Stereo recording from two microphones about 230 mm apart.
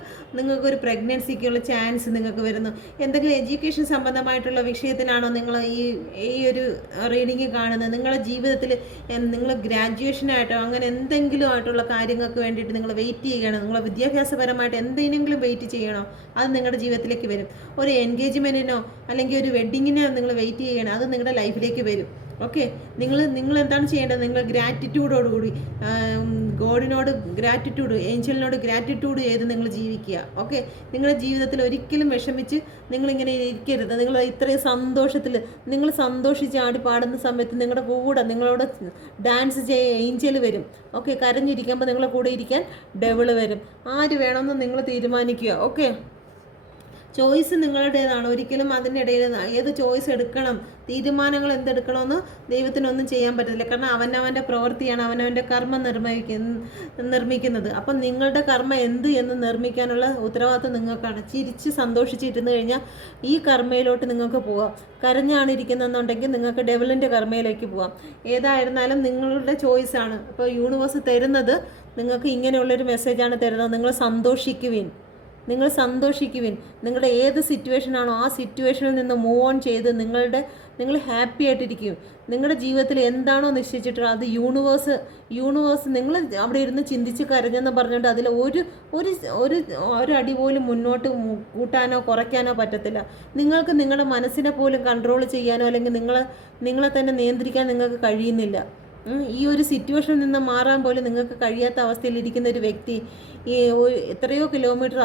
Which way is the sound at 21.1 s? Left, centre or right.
Left.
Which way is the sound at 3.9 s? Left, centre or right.
Left.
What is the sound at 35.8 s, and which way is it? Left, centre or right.
A woman's voice, left.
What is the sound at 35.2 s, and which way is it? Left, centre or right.
A woman's voice, left.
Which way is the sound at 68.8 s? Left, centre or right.
Left.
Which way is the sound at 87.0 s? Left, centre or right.
Left.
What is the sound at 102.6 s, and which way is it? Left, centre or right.
A woman's voice, left.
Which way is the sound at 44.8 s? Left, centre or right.
Left.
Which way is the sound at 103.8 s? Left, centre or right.
Left.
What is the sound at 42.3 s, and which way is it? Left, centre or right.
A woman's voice, left.